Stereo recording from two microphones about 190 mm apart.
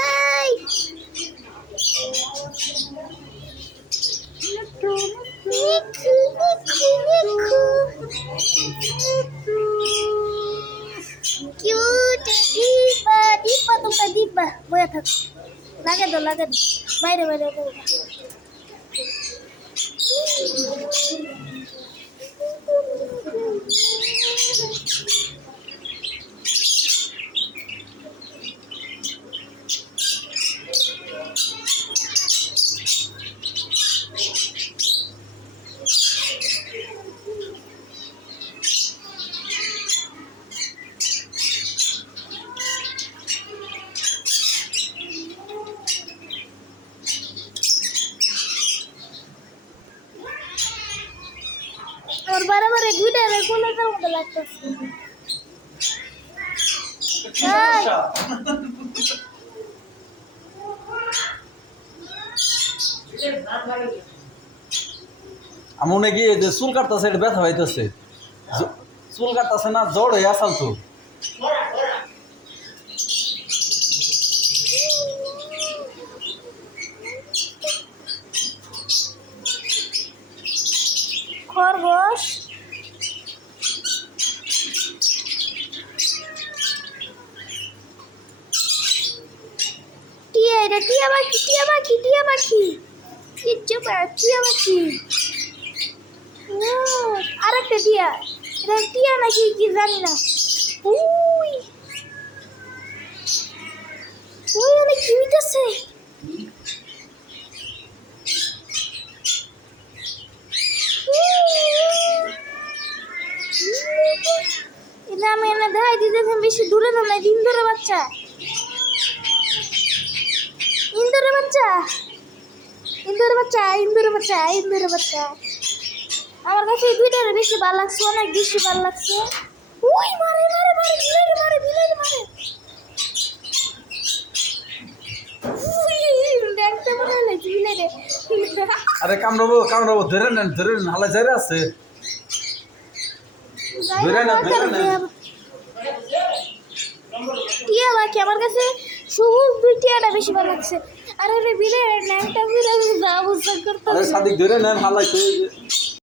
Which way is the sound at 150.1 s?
30° right (ahead or behind).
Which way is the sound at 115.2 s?
5° right (ahead or behind).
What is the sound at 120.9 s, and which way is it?
A woman's voice, 5° right (ahead or behind).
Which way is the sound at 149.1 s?
20° left (ahead or behind).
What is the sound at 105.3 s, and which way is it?
A child's voice, centre (ahead or behind).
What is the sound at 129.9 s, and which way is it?
A child's voice, 5° right (ahead or behind).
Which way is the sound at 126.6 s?
10° left (ahead or behind).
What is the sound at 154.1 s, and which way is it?
A man's voice, 20° left (ahead or behind).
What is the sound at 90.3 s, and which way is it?
A child's voice, 5° right (ahead or behind).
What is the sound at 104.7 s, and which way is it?
Speech, 20° left (ahead or behind).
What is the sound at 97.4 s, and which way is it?
A child's voice, centre (ahead or behind).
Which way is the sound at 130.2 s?
25° right (ahead or behind).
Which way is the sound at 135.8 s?
30° right (ahead or behind).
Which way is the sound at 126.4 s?
25° left (ahead or behind).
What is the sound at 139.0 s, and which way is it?
A man's voice, 10° left (ahead or behind).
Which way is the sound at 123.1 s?
5° left (ahead or behind).